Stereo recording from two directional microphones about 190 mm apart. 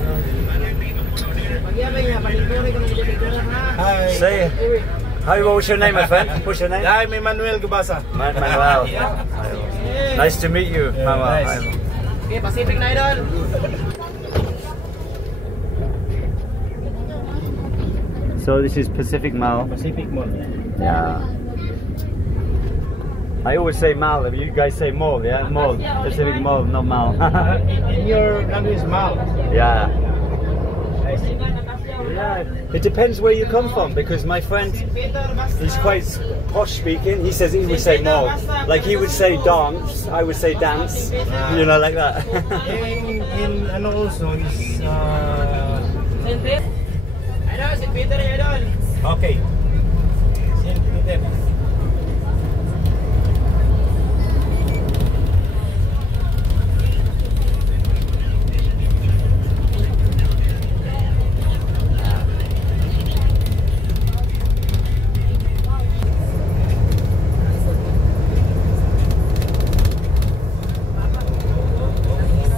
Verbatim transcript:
Hi. Say, how what was your name, my friend? What's your name? I'm Emmanuel Gabasa. Man Manuel. Nice to meet you, yeah, Manuel. Nice. Okay, Pacific na idol. So this is Pacific Mall. Pacific Mall. Yeah. I always say Mall, you guys say Mall, yeah? Mall. Pacific Mall, not Mall. In your language, Mall. Yeah. Yeah. It depends where you come from, because my friend, he's quite posh speaking. He says he would say Mall. Like he would say dance, I would say dance. You know, like that. in, in, and also is... Uh... Okay.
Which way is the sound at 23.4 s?
15° left (ahead or behind).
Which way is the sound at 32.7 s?
20° left (ahead or behind).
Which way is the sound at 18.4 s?
10° left (ahead or behind).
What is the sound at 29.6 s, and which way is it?
Speech, 10° left (ahead or behind).